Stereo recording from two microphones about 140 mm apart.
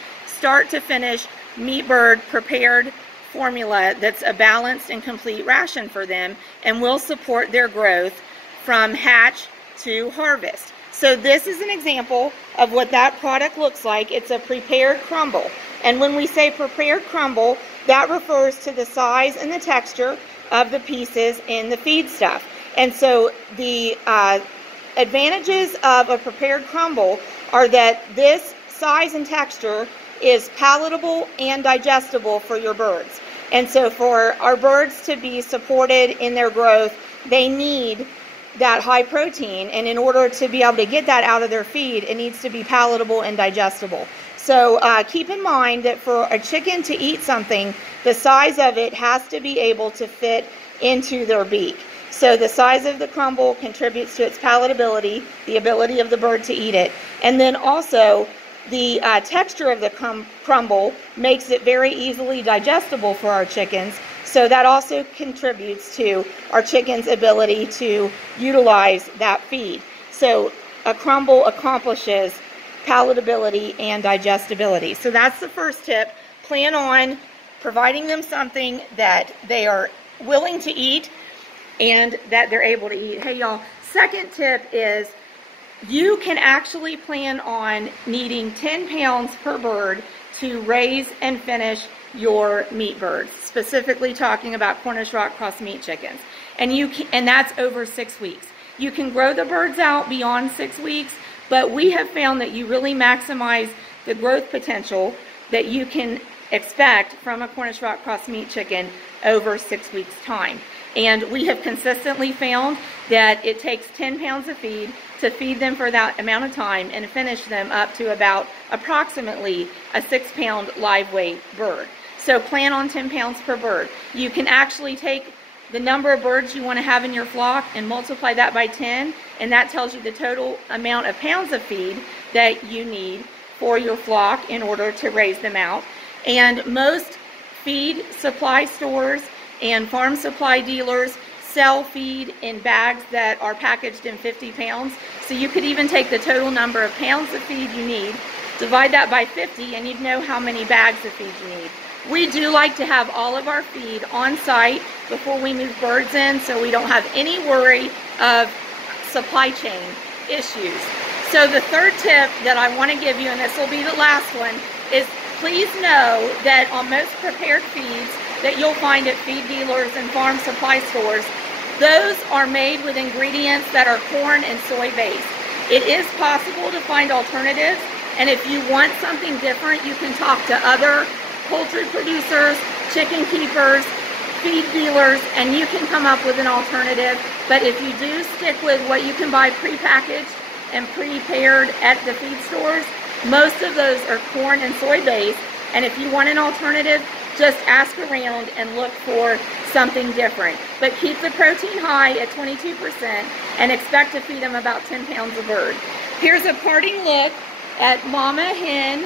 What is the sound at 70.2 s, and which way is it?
Speech, centre (ahead or behind).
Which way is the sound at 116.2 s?
5° right (ahead or behind).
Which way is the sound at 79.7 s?
5° left (ahead or behind).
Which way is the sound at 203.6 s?
5° right (ahead or behind).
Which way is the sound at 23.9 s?
5° right (ahead or behind).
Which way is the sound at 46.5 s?
Centre (ahead or behind).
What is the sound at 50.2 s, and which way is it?
Speech, centre (ahead or behind).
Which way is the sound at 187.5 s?
5° right (ahead or behind).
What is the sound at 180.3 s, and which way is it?
Speech, 5° right (ahead or behind).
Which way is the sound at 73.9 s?
Centre (ahead or behind).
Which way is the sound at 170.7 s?
Centre (ahead or behind).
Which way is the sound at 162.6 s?
5° right (ahead or behind).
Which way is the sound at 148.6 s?
5° right (ahead or behind).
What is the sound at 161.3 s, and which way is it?
A woman's voice, 5° right (ahead or behind).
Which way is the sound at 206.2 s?
90° left.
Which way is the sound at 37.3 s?
60° right (ahead or behind).